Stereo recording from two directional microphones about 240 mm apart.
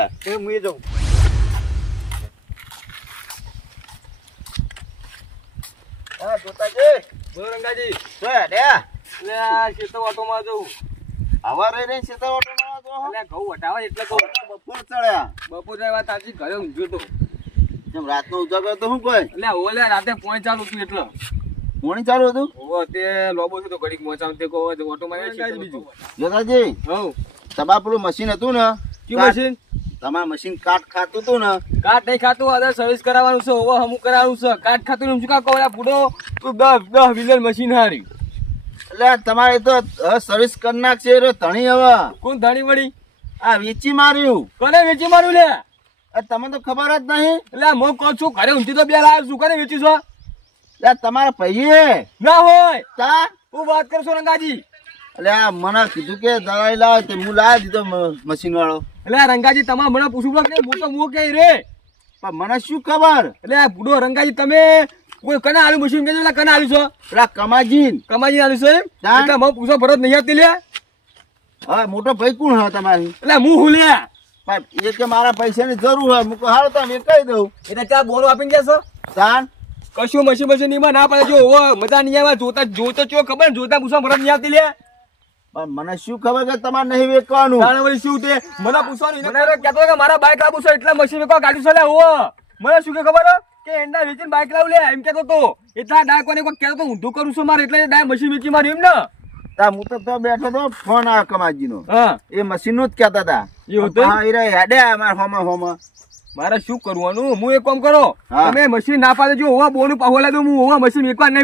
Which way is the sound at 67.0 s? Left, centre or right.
Centre.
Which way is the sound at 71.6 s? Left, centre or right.
Centre.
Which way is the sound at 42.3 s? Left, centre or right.
Centre.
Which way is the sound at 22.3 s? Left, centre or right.
Centre.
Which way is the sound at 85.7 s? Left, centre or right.
Centre.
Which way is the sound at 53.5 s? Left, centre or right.
Centre.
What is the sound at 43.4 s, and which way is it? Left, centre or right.
Speech, centre.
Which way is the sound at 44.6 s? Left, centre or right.
Centre.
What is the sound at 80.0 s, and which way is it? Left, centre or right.
Speech, left.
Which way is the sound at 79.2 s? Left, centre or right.
Centre.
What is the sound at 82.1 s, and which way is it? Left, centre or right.
Speech, centre.